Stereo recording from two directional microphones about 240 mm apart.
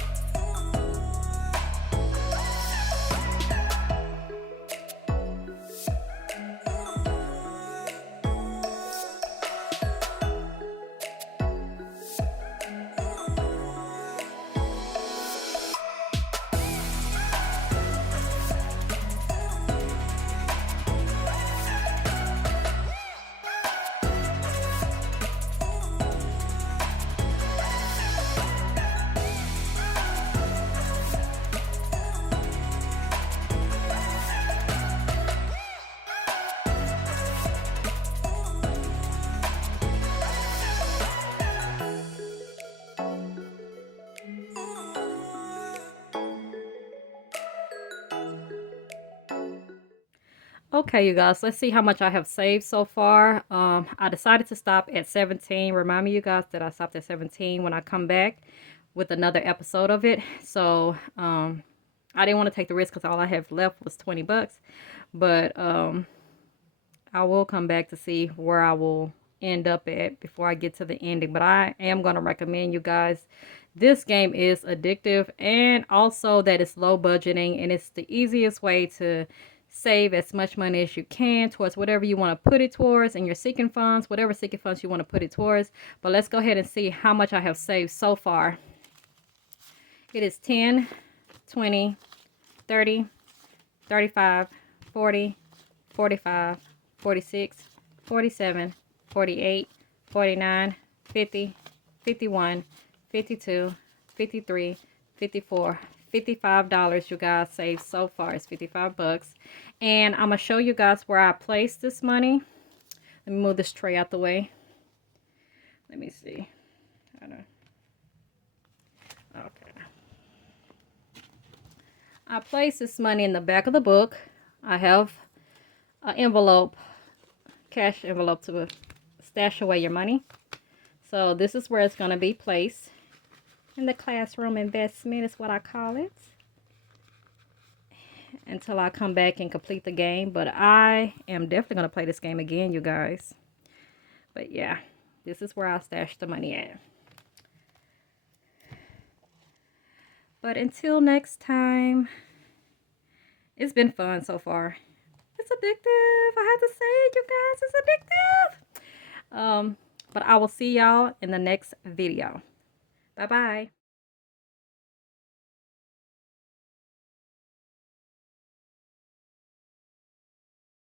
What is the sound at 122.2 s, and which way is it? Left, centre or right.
Speech, left.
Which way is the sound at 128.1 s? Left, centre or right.
Left.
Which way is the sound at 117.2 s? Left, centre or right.
Left.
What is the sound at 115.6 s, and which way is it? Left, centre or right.
Speech, left.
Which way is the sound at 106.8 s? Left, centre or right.
Left.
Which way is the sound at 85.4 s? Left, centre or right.
Left.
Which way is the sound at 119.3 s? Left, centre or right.
Left.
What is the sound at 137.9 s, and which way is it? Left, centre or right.
Speech, left.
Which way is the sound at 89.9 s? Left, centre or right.
Left.